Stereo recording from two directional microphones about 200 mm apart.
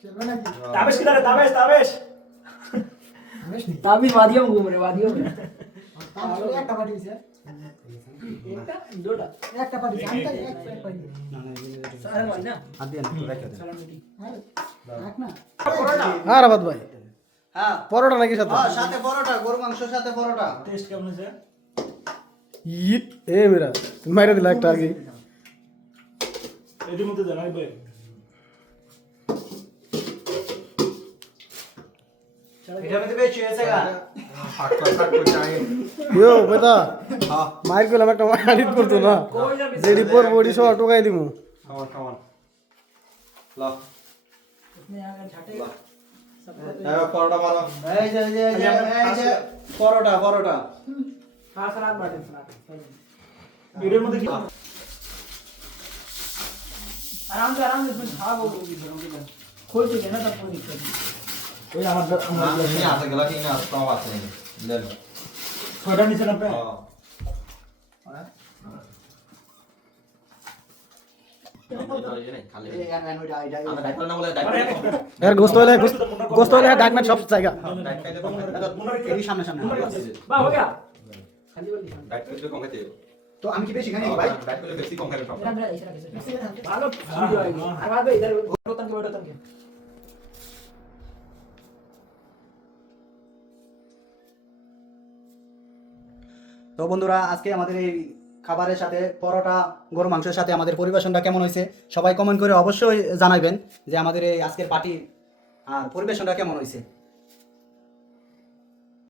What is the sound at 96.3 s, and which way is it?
Speech, 5° left (ahead or behind).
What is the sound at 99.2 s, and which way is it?
A man's voice, 10° left (ahead or behind).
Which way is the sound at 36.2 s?
15° right (ahead or behind).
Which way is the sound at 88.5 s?
Centre (ahead or behind).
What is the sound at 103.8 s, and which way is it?
Speech, 30° left (ahead or behind).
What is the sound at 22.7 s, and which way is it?
Speech, 10° left (ahead or behind).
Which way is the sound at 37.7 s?
15° right (ahead or behind).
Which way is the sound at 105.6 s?
5° left (ahead or behind).